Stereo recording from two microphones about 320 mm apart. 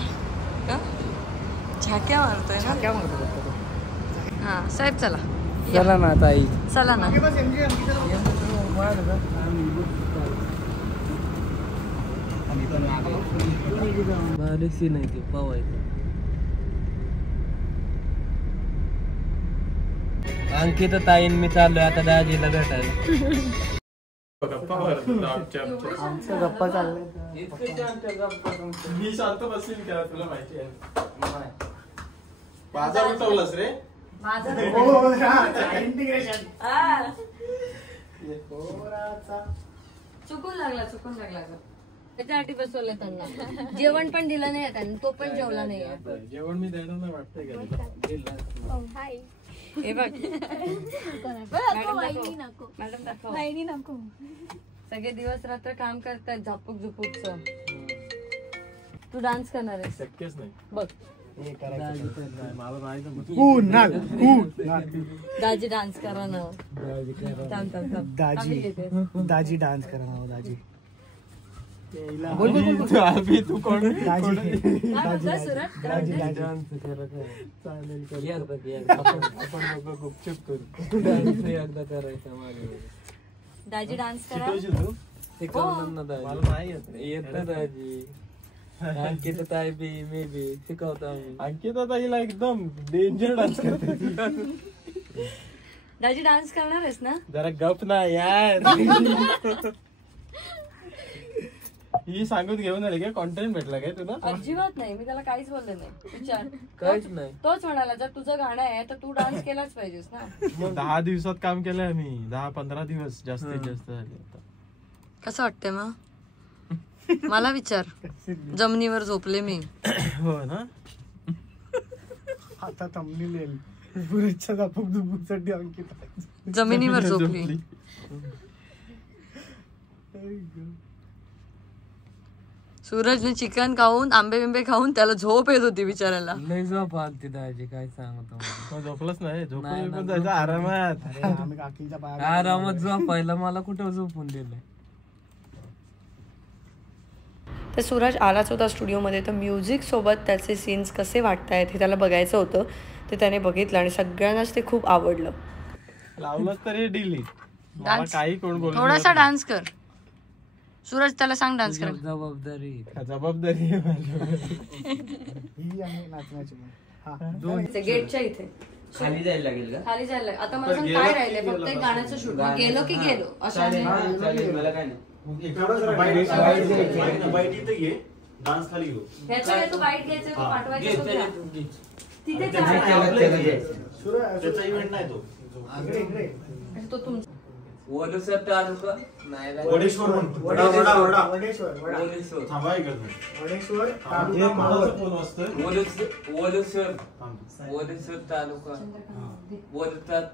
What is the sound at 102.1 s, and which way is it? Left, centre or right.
Speech, centre.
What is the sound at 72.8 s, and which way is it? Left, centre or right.
Speech, centre.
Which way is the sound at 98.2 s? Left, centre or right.
Right.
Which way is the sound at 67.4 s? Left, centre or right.
Centre.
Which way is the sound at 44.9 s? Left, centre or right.
Right.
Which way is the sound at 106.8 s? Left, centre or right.
Centre.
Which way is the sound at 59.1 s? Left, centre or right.
Centre.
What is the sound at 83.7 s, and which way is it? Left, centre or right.
Speech, centre.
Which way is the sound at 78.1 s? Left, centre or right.
Centre.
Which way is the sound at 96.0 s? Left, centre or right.
Left.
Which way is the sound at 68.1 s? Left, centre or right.
Right.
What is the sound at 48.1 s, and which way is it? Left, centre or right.
A woman's voice, centre.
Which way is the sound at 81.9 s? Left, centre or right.
Right.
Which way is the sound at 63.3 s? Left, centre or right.
Right.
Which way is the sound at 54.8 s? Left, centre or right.
Right.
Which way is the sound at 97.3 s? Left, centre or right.
Centre.